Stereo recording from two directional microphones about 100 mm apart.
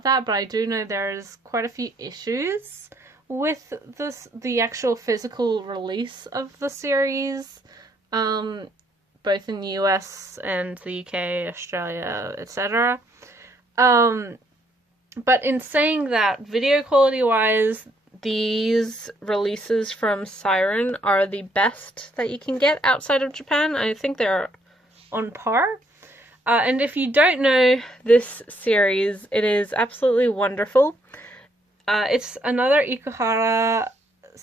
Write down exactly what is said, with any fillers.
that, but I do know there's quite a few issues with this, the actual physical release of the series, um, both in the U S and the U K, Australia, et cetera. Um, but in saying that, video quality-wise, these releases from Siren are the best that you can get outside of Japan. I think they're on par. Uh, and if you don't know this series, it is absolutely wonderful. Uh, it's another Ikuhara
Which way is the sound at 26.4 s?
15° right (ahead or behind).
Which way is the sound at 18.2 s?
Centre (ahead or behind).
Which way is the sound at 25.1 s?
25° right (ahead or behind).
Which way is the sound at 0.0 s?
40° right (ahead or behind).